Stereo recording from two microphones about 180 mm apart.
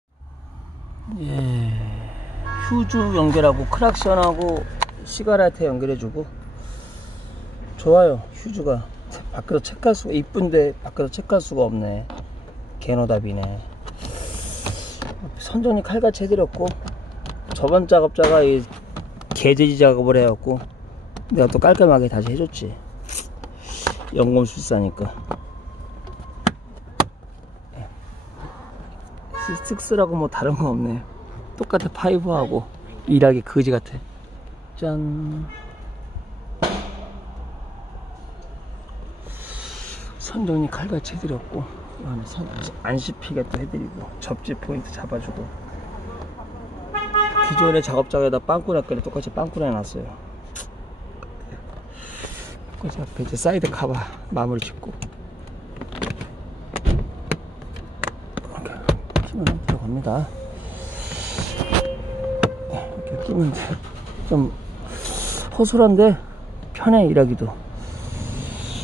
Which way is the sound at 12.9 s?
40° left (ahead or behind).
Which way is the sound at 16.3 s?
40° left (ahead or behind).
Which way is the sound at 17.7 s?
35° left (ahead or behind).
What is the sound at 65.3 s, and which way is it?
Speech, 10° right (ahead or behind).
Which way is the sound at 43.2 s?
5° left (ahead or behind).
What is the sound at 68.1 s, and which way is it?
Vehicle, 10° right (ahead or behind).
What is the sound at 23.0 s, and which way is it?
Filing, 40° left (ahead or behind).